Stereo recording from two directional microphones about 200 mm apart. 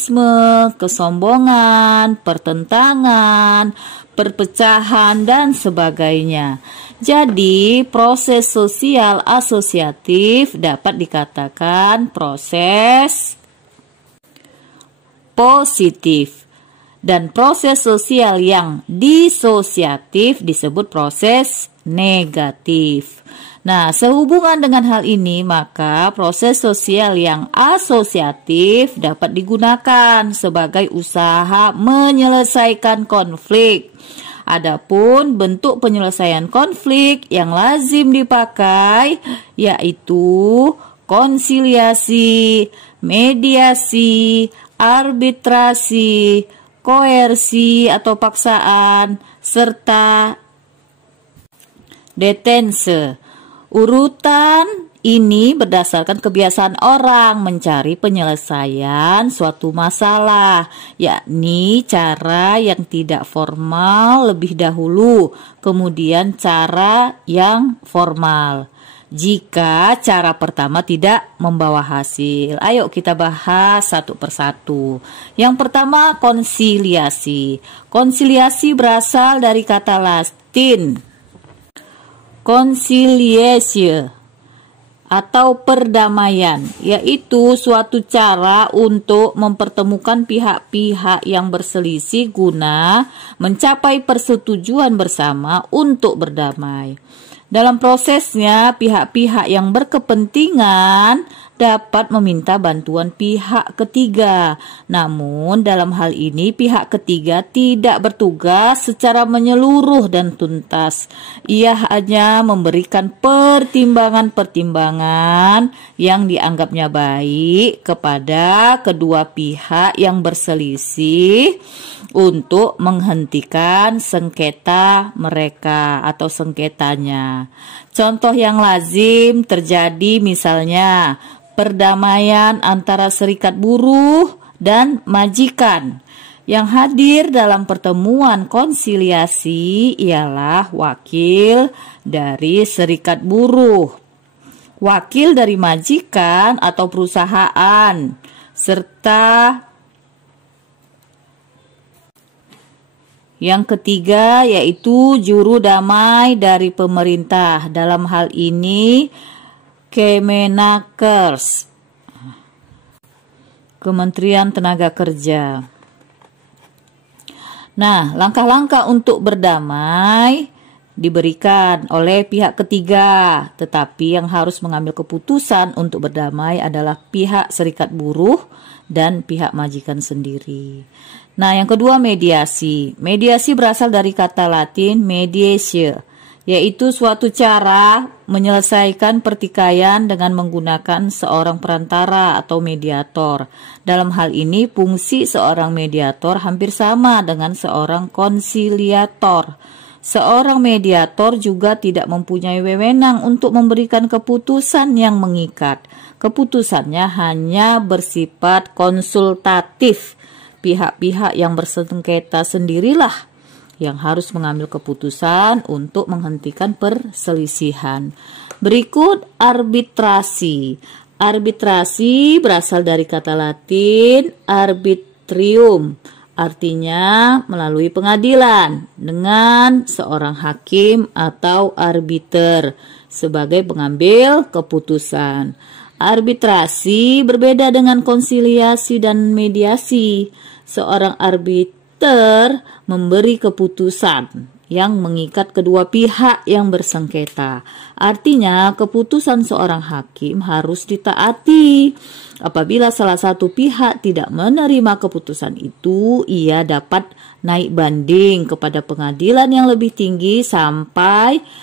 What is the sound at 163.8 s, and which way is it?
Speech, 30° right (ahead or behind).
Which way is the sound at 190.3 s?
35° right (ahead or behind).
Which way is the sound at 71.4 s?
35° right (ahead or behind).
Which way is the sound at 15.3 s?
30° right (ahead or behind).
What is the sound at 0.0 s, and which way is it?
Speech, 30° right (ahead or behind).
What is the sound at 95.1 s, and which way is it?
Speech, 35° right (ahead or behind).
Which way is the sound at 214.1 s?
25° right (ahead or behind).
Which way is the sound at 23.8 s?
40° right (ahead or behind).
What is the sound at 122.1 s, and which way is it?
Speech, 30° right (ahead or behind).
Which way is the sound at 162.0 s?
30° right (ahead or behind).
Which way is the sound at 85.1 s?
30° right (ahead or behind).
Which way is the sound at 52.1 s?
30° right (ahead or behind).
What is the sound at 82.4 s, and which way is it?
Speech, 30° right (ahead or behind).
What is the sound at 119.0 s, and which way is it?
A woman's voice, 35° right (ahead or behind).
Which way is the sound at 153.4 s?
35° right (ahead or behind).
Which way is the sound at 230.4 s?
40° right (ahead or behind).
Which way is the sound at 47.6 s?
40° right (ahead or behind).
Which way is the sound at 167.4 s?
35° right (ahead or behind).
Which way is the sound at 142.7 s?
45° right (ahead or behind).